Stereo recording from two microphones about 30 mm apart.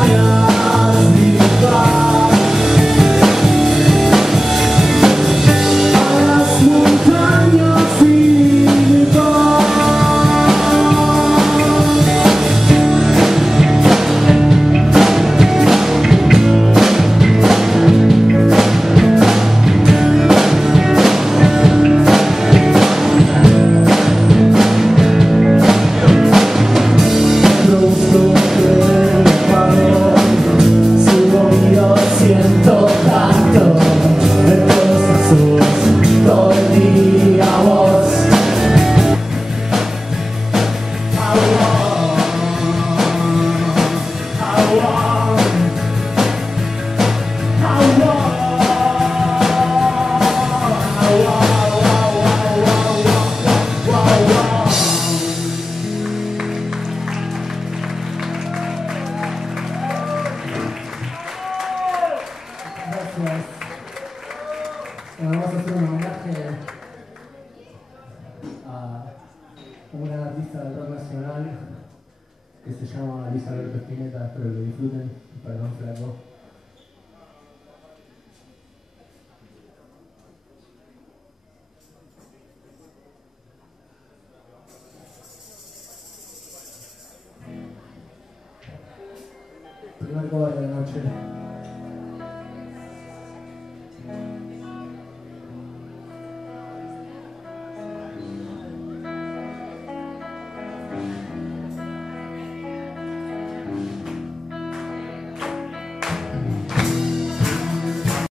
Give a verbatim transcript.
Bueno, vamos a hacer un homenaje a una artista del rock nacional que se llama Luis Alberto Spinetta. Espero que lo disfruten. Perdón, flaco. Primer cover de la noche.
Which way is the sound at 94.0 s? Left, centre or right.
Centre.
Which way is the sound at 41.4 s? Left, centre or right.
Centre.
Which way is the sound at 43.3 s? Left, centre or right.
Centre.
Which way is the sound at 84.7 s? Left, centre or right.
Centre.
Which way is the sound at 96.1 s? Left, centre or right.
Centre.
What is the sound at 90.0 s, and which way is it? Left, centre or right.
Music, centre.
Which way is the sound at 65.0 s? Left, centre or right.
Centre.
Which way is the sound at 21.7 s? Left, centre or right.
Centre.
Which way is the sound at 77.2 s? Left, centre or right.
Centre.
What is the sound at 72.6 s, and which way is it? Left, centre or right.
A man's voice, centre.